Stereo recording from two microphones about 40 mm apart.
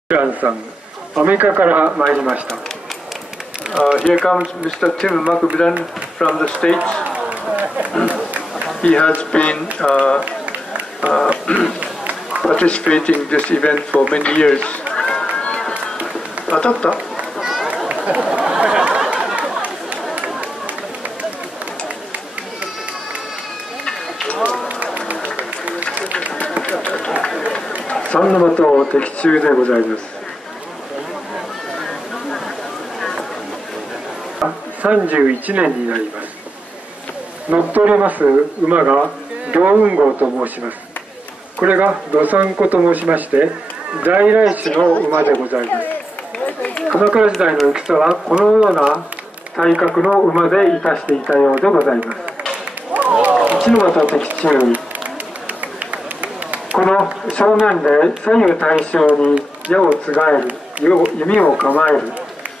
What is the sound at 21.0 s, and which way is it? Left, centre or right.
Run, right.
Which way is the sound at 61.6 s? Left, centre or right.
Left.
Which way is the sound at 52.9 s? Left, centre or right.
Right.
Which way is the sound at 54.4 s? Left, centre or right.
Left.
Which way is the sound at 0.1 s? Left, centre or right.
Right.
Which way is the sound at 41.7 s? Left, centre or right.
Right.